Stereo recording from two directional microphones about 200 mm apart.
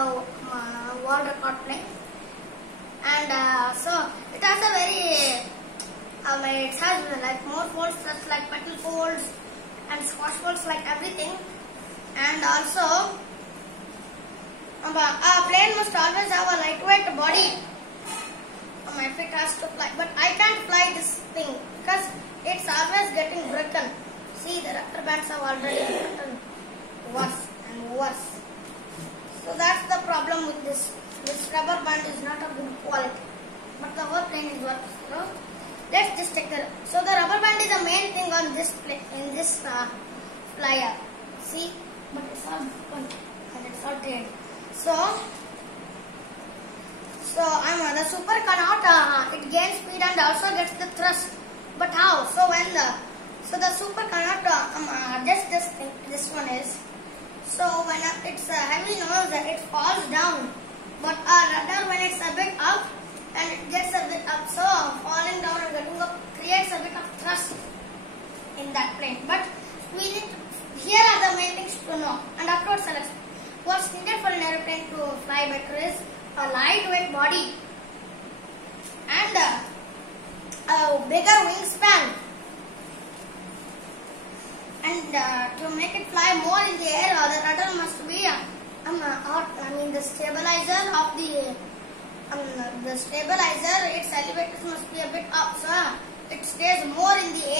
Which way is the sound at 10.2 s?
10° left (ahead or behind).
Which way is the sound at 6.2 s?
10° left (ahead or behind).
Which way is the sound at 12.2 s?
15° left (ahead or behind).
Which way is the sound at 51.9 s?
15° left (ahead or behind).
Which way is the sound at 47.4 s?
15° left (ahead or behind).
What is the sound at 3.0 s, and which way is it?
A woman's voice, 15° left (ahead or behind).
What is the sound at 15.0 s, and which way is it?
A woman's voice, 15° left (ahead or behind).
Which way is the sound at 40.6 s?
15° left (ahead or behind).